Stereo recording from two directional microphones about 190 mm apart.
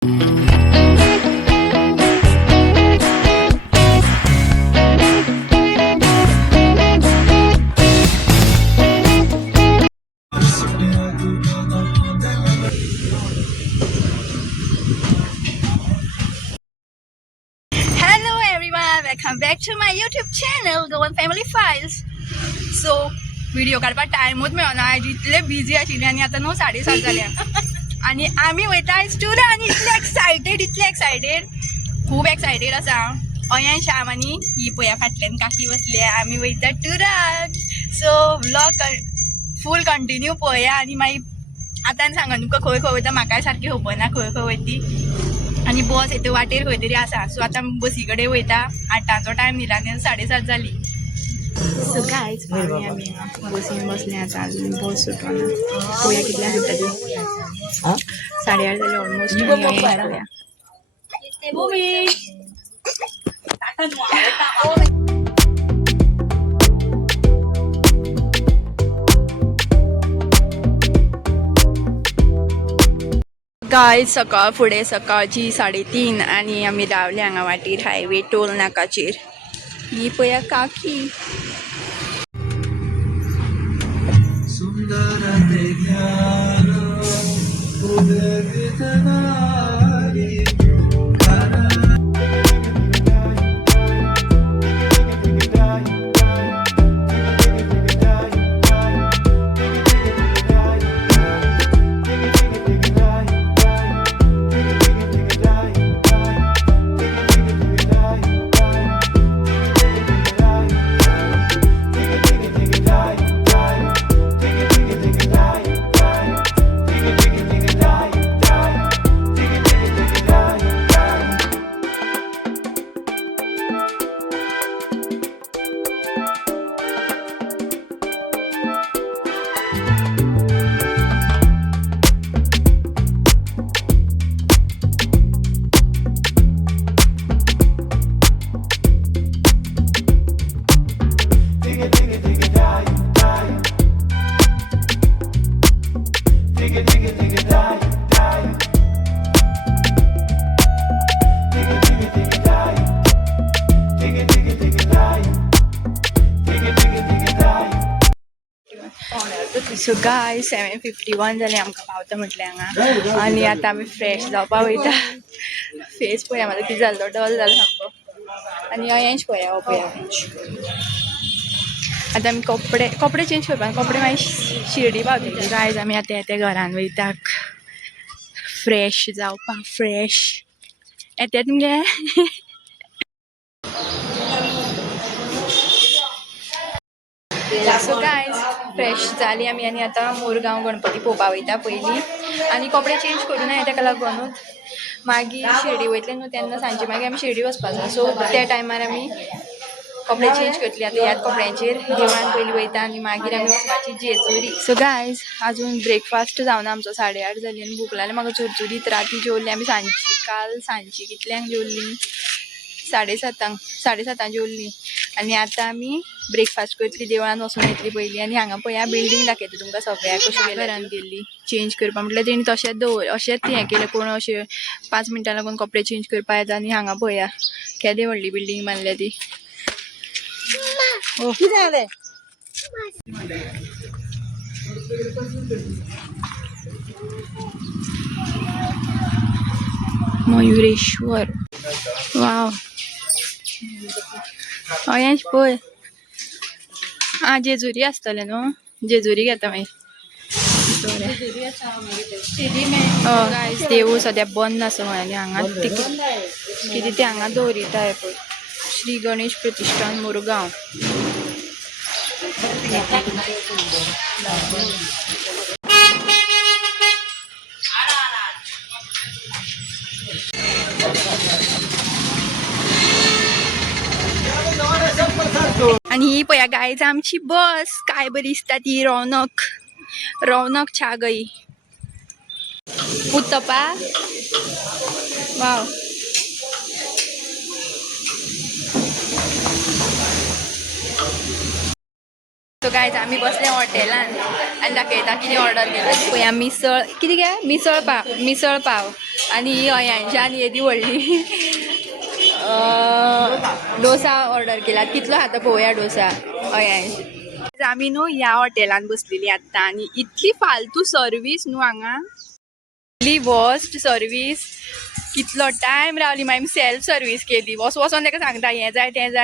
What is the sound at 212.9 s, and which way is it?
Speech, 5° left (ahead or behind).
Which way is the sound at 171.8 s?
10° right (ahead or behind).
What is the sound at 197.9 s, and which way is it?
Speech, 15° right (ahead or behind).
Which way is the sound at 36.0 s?
5° left (ahead or behind).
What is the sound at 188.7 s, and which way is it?
A woman's voice, centre (ahead or behind).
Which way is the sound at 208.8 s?
Centre (ahead or behind).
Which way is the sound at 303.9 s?
30° right (ahead or behind).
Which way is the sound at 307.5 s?
Centre (ahead or behind).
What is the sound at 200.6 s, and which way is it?
A woman's voice, centre (ahead or behind).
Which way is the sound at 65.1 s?
Centre (ahead or behind).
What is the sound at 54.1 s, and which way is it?
Speech, 5° left (ahead or behind).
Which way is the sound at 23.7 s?
5° left (ahead or behind).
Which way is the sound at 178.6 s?
5° left (ahead or behind).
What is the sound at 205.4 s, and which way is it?
Speech, centre (ahead or behind).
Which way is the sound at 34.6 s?
25° left (ahead or behind).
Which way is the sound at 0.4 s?
Centre (ahead or behind).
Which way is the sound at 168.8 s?
25° right (ahead or behind).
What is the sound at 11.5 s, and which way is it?
Music, 30° left (ahead or behind).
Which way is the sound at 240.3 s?
5° left (ahead or behind).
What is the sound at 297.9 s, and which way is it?
A woman's voice, centre (ahead or behind).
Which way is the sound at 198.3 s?
Centre (ahead or behind).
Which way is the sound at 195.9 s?
Centre (ahead or behind).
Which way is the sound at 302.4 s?
20° right (ahead or behind).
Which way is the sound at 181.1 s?
5° left (ahead or behind).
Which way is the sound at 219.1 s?
10° left (ahead or behind).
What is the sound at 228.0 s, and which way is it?
Speech, 5° right (ahead or behind).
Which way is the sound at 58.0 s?
10° left (ahead or behind).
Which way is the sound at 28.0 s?
5° left (ahead or behind).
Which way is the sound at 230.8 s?
25° left (ahead or behind).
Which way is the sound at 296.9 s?
15° right (ahead or behind).